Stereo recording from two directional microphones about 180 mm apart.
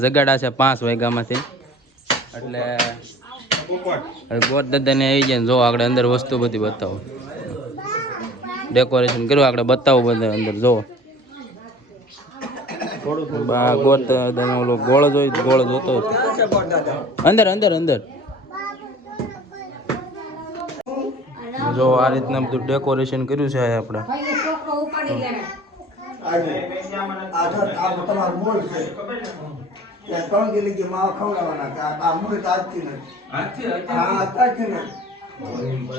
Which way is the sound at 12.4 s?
55° left (ahead or behind).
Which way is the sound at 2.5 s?
65° left (ahead or behind).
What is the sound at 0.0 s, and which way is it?
Speech, 10° left (ahead or behind).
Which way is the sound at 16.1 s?
60° left (ahead or behind).